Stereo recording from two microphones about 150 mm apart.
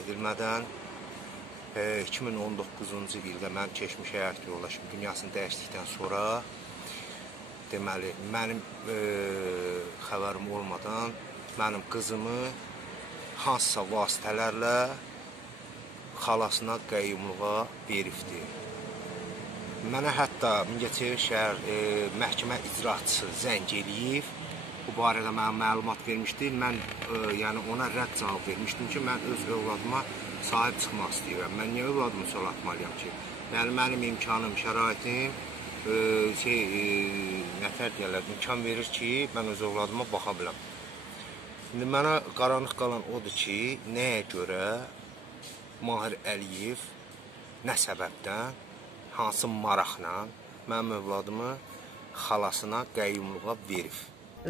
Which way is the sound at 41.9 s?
5° left (ahead or behind).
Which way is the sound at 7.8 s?
Centre (ahead or behind).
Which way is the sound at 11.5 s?
Centre (ahead or behind).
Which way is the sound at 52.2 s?
Centre (ahead or behind).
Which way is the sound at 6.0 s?
Centre (ahead or behind).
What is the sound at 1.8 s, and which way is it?
Speech, centre (ahead or behind).